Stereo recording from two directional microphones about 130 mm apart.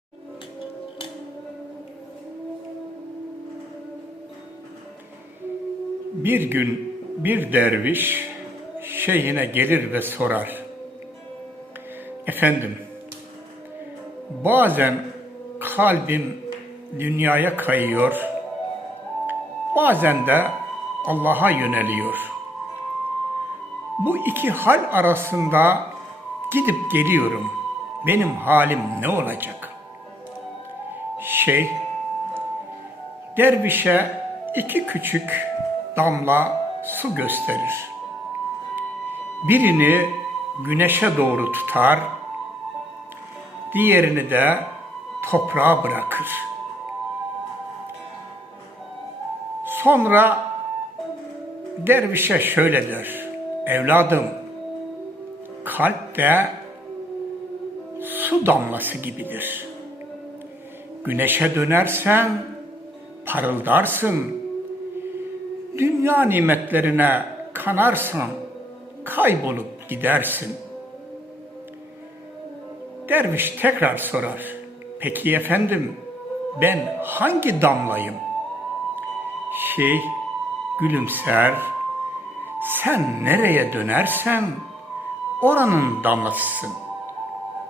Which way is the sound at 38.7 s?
15° right (ahead or behind).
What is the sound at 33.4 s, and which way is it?
Speech, 15° right (ahead or behind).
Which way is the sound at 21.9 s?
15° right (ahead or behind).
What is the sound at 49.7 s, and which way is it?
Speech, 15° right (ahead or behind).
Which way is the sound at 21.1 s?
15° right (ahead or behind).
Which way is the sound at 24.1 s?
15° right (ahead or behind).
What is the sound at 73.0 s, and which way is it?
Speech, 15° right (ahead or behind).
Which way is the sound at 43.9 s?
15° right (ahead or behind).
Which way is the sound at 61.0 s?
15° right (ahead or behind).